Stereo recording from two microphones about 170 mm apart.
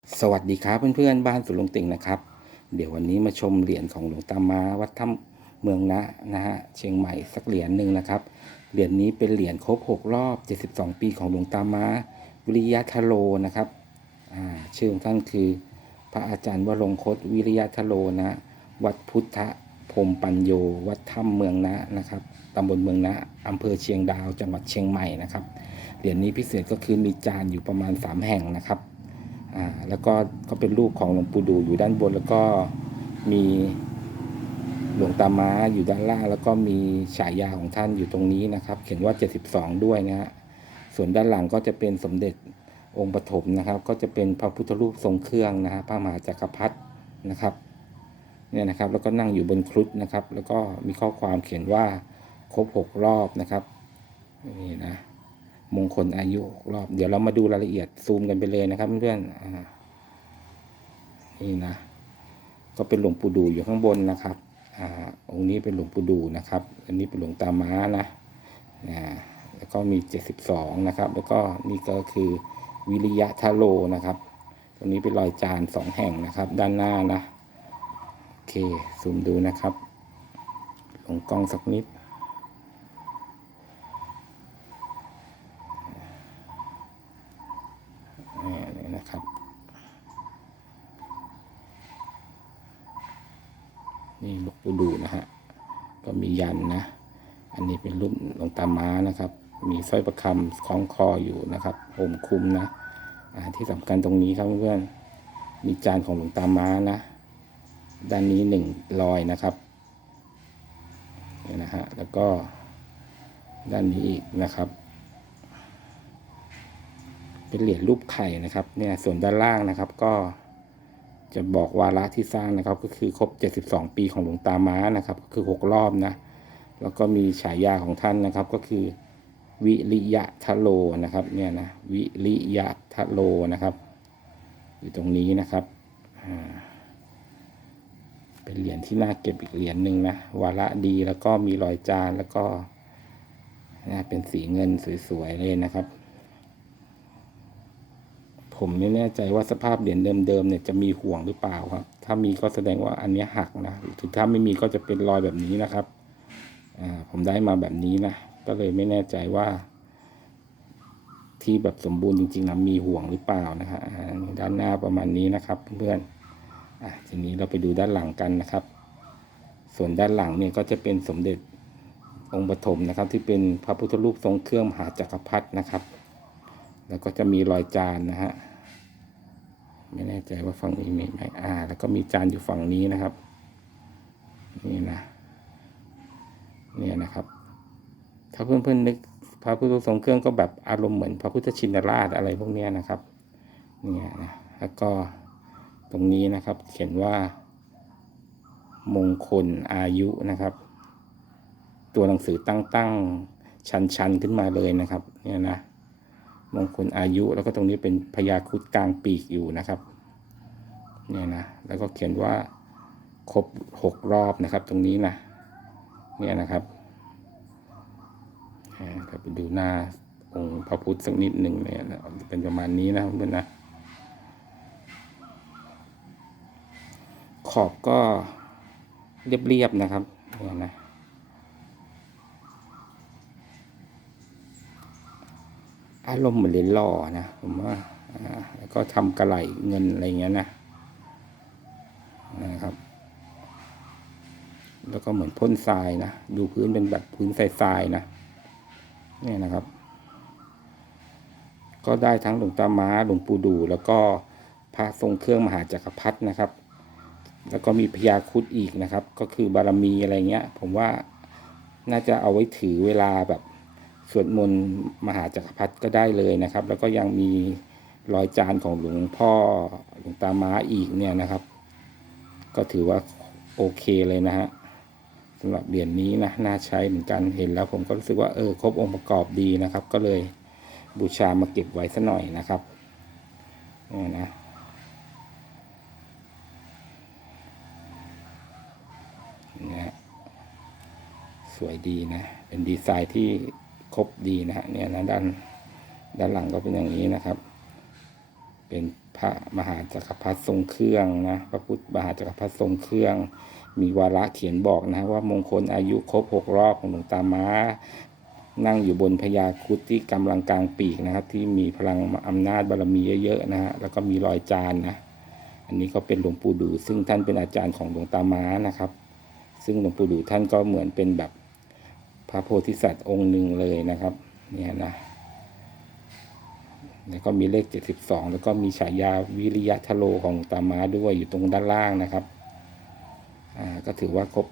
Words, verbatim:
สวัสดีครับเพื่อนๆบ้านสุดหลวงติ่งนะครับเดี๋ยววันนี้มาชมเหรียญของหลวงตามาวัดถ้ำเมืองนะนะฮะเชียงใหม่สักเหรียญหนึ่งนะครับเหรียญนี้เป็นเหรียญครบหกรอบเจ็ดสิบสองปีของหลวงตามาวิริยะทโลนะครับอ่าชื่อของท่านคือพระอาจารย์วรงคตวิริยะทโลนะวัดพุทธพรหมปัญโยวัดถ้ำเมืองนะนะครับตำบลเมืองนะอำเภอเชียงดาวจังหวัดเชียงใหม่นะครับเหรียญนี้พิเศษก็คือมีจานอยู่ประมาณสามแห่งนะครับอ่าแล้วก็ก็เป็นรูปของหลวงปู่ดูอยู่ด้านบนแล้วก็มีหลวงตาม้าอยู่ด้านล่างแล้วก็มีฉายาของท่านอยู่ตรงนี้นะครับเขียนว่าเจ็ดสิบสองด้วยนะฮะส่วนด้านหลังก็จะเป็นสมเด็จองค์ปฐมนะครับก็จะเป็นพระพุทธรูปทรงเครื่องนะฮะพระมหาจักรพรรดินะครับเนี่ยนะครับแล้วก็นั่งอยู่บนครุฑนะครับแล้วก็มีข้อความเขียนว่าครบหกรอบนะครับนี่นะมงคลอายุหกรอบเดี๋ยวเรามาดูรายละเอียดซูมกันไปเลยนะครับเพื่อนๆนี่นะก็เป็นหลวงปู่ดูอยู่ข้างบนนะครับอ่าองค์นี้เป็นหลวงปู่ดูนะครับอันนี้เป็นหลวงตาม้านะอ่าแล้วก็มีเจ็ดสิบสองนะครับแล้วก็นี่ก็คือวิริยะทโลนะครับตรงนี้เป็นรอยจานสองแห่งนะครับด้านหน้านะโอเคซูมดูนะครับลงกล้องสักนิดนี่นะครับนี่หลวงปู่ดูนะฮะก็มียันนะอันนี้เป็นรูปหลวงตาม้านะครับมีสร้อยประคำคล้องคออยู่นะครับห่มคลุมนะที่สำคัญตรงนี้ครับเพื่อนมีจานของหลวงตาม้านะด้านนี้หนึ่งรอยนะครับนี่นะฮะแล้วก็ด้านนี้อีกนะครับเป็นเหรียญรูปไข่นะครับเนี่ยส่วนด้านล่างนะครับก็จะบอกวาระที่สร้างนะครับก็คือครบเจ็ดสิบสองปีของหลวงตาม้านะครับก็คือหกรอบนะแล้วก็มีฉายาของท่านนะครับก็คือวิริยะทโลนะครับเนี่ยนะวิริยะทโลนะครับอยู่ตรงนี้นะครับเป็นเหรียญที่น่าเก็บอีกเหรียญหนึ่งนะวาระดีแล้วก็มีรอยจานแล้วก็นะเป็นสีเงินสวยๆเลยนะครับผมไม่แน่ใจว่าสภาพเหรียญเดิมๆเนี่ยจะมีห่วงหรือเปล่าครับถ้ามีก็แสดงว่าอันนี้หักนะถึงถ้าไม่มีก็จะเป็นรอยแบบนี้นะครับอ่าผมได้มาแบบนี้นะก็เลยไม่แน่ใจว่าที่แบบสมบูรณ์จริงๆนะมีห่วงหรือเปล่านะฮะด้านหน้าประมาณนี้นะครับเพื่อนๆอ่ะทีนี้เราไปดูด้านหลังกันนะครับส่วนด้านหลังเนี่ยก็จะเป็นสมเด็จองค์ปฐมนะครับที่เป็นพระพุทธรูปทรงเครื่องมหาจักรพรรดินะครับแล้วก็จะมีรอยจานนะฮะไม่แน่ใจว่าฝั่งนี้มีไหมอ่าแล้วก็มีจานอยู่ฝั่งนี้นะครับ นี่นะเนี่ยนะครับถ้าเพื่อนๆนึกพระพุทธทรงเครื่องก็แบบอารมณ์เหมือนพระพุทธชินราชอะไรพวกนี้นะครับเนี่ยนะแล้วก็ตรงนี้นะครับเขียนว่ามงคลอายุนะครับตัวหนังสือตั้งตั้งชันชันขึ้นมาเลยนะครับเนี่ยนะมงคลอายุแล้วก็ตรงนี้เป็นพญาครุฑกลางปีกอยู่นะครับเนี่ยนะแล้วก็เขียนว่าครบหกรอบนะครับตรงนี้นะเนี่ยนะครับเราไปดูหน้าองค์พระพุทธสักนิดหนึ่งเนี่ยเป็นประมาณนี้นะเพื่อนนะขอบก็เรียบๆนะครับเนี่ยนะอารมณ์เหมือนเหรียญหล่อนะผมว่าแล้วก็ทำกระไหลเงินอะไรเงี้ยนะนะครับแล้วก็เหมือนพ่นทรายนะดูพื้นเป็นแบบพื้นทรายๆนะเนี่ยนะครับก็ได้ทั้งหลวงตาม้าหลวงปู่ดูแล้วก็พระทรงเครื่องมหาจักรพรรดินะครับแล้วก็มีพญาครุฑอีกนะครับก็คือบารมีอะไรเงี้ยผมว่าน่าจะเอาไว้ถือเวลาแบบสวดมนต์มหาจักรพรรดิก็ได้เลยนะครับแล้วก็ยังมีรอยจานของหลวงพ่อหลวงตาม้าอีกเนี่ยนะครับก็ถือว่าโอเคเลยนะฮะสำหรับเหรียญนี้นะน่าใช้เหมือนกันเห็นแล้วผมก็รู้สึกว่าเออครบองค์ประกอบดีนะครับก็เลยบูชามาเก็บไว้ซะหน่อยนะครับนี่นะเนี่ยสวยดีนะเป็นดีไซน์ที่ครบดีนะฮะเนี่ยนะด้านด้านหลังก็เป็นอย่างนี้นะครับเป็นพระมหาจักรพรรดิทรงเครื่องนะพระพุทธมหาจักรพรรดิทรงเครื่องมีวาระเขียนบอกนะว่ามงคลอายุครบหกรอบของหลวงตาม้านั่งอยู่บนพญาครุฑที่กำลังกลางปีกนะครับที่มีพลังอำนาจบารมีเยอะๆนะฮะแล้วก็มีรอยจานนะอันนี้ก็เป็นหลวงปู่ดูซึ่งท่านเป็นอาจารย์ของหลวงตาม้านะครับซึ่งหลวงปู่ดูท่านก็เหมือนเป็นแบบพระโพธิสัตว์องค์หนึ่งเลยนะครับเนี่ยนะแล้วก็มีเลขเจ็ดสิบสองแล้วก็มีฉายาวิริยะทะโลของหลวงตาม้าด้วยอยู่ตรงด้านล่างนะครับอ่าก็ถือว่าครบ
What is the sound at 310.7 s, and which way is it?
Speech, 25° right (ahead or behind).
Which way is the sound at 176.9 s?
20° right (ahead or behind).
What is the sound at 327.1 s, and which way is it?
Speech, 30° right (ahead or behind).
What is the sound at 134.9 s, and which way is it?
Speech, 25° right (ahead or behind).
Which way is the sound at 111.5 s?
25° right (ahead or behind).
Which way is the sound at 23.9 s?
25° right (ahead or behind).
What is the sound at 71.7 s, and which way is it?
Speech, 25° right (ahead or behind).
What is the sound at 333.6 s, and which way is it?
Speech, 25° right (ahead or behind).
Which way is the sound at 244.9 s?
20° right (ahead or behind).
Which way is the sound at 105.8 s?
20° right (ahead or behind).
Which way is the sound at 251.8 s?
25° right (ahead or behind).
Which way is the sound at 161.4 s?
25° right (ahead or behind).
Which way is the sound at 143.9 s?
25° right (ahead or behind).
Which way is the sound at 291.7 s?
25° right (ahead or behind).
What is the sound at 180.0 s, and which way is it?
Speech, 25° right (ahead or behind).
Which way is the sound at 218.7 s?
20° right (ahead or behind).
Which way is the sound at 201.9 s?
20° right (ahead or behind).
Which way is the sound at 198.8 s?
20° right (ahead or behind).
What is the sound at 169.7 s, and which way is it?
Speech, 25° right (ahead or behind).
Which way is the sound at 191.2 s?
20° right (ahead or behind).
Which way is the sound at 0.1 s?
25° right (ahead or behind).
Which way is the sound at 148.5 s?
20° right (ahead or behind).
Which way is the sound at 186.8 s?
20° right (ahead or behind).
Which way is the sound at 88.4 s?
20° right (ahead or behind).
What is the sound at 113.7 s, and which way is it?
Speech, 25° right (ahead or behind).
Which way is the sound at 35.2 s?
25° right (ahead or behind).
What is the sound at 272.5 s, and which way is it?
Speech, 25° right (ahead or behind).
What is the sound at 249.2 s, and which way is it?
Speech, 25° right (ahead or behind).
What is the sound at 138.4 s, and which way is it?
Speech, 20° right (ahead or behind).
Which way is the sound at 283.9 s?
25° right (ahead or behind).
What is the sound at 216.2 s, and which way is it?
Speech, 25° right (ahead or behind).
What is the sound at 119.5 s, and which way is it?
Speech, 25° right (ahead or behind).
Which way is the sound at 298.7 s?
25° right (ahead or behind).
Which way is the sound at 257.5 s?
25° right (ahead or behind).